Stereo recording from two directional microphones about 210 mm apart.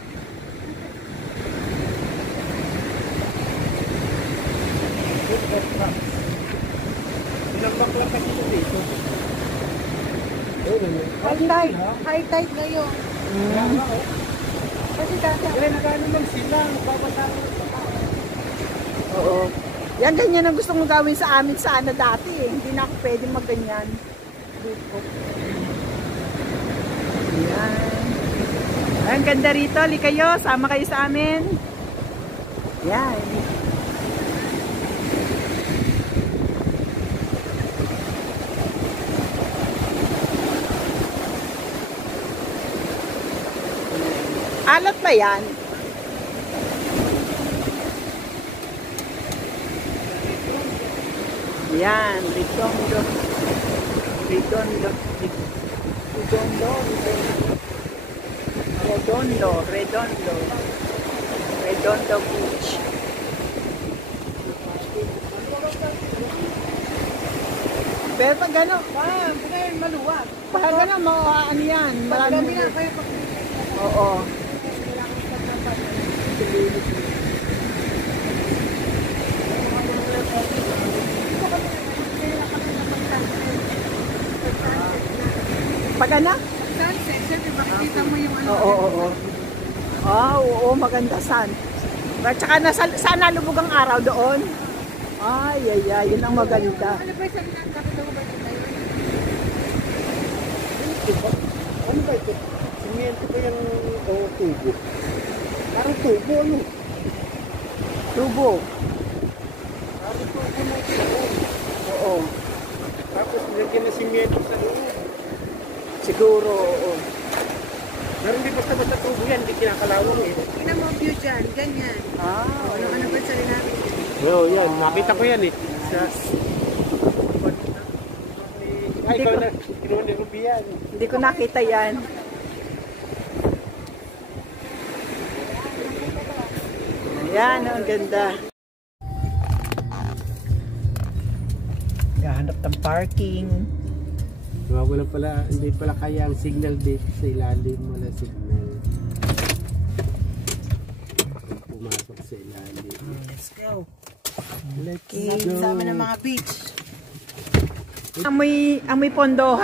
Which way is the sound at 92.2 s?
Centre (ahead or behind).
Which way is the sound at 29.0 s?
Centre (ahead or behind).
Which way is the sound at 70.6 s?
25° right (ahead or behind).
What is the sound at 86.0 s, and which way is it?
Speech, 15° right (ahead or behind).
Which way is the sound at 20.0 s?
15° right (ahead or behind).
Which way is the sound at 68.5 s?
20° right (ahead or behind).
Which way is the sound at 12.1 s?
15° right (ahead or behind).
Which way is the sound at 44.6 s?
Centre (ahead or behind).